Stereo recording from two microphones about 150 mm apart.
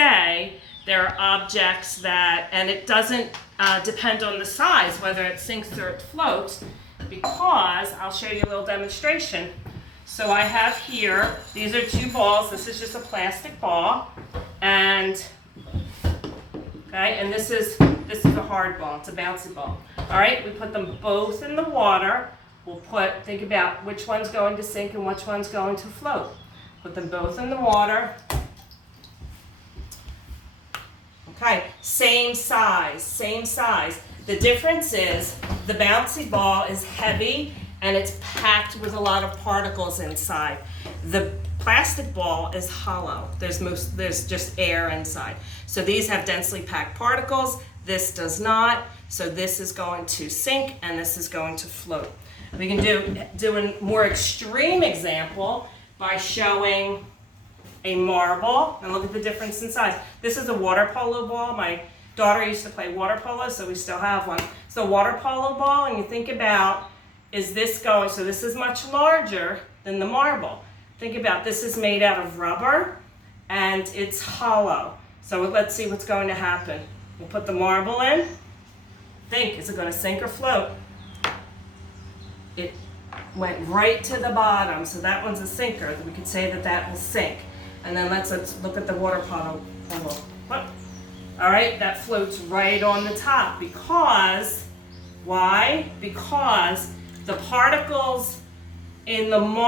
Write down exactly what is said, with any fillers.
say there are objects that, and it doesn't uh, depend on the size, whether it sinks or it floats, because I'll show you a little demonstration. So I have here, these are two balls. This is just a plastic ball, and okay, and this is this is a hard ball. It's a bouncy ball. All right, we put them both in the water. We'll put, think about which one's going to sink and which one's going to float. Put them both in the water. Okay, same size, same size. The difference is the bouncy ball is heavy and it's packed with a lot of particles inside. The plastic ball is hollow. There's most, there's just air inside. So these have densely packed particles. This does not. So this is going to sink and this is going to float. We can do, do a more extreme example by showing a marble, and look at the difference in size. This is a water polo ball. My daughter used to play water polo, so we still have one. So water polo ball, and you think about, is this going, so this is much larger than the marble. Think about, this is made out of rubber, and it's hollow. So let's see what's going to happen. We'll put the marble in. Think, is it going to sink or float? It went right to the bottom, so that one's a sinker. We could say that that will sink. And then let's, let's look at the water polo. All right, that floats right on the top because, why? Because the particles in the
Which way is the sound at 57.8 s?
10° left (ahead or behind).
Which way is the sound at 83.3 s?
20° left (ahead or behind).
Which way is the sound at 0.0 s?
10° right (ahead or behind).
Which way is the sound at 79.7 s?
20° left (ahead or behind).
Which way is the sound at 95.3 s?
15° left (ahead or behind).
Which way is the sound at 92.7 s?
Centre (ahead or behind).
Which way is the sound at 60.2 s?
10° left (ahead or behind).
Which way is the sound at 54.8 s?
30° left (ahead or behind).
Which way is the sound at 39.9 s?
5° left (ahead or behind).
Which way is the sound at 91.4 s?
15° left (ahead or behind).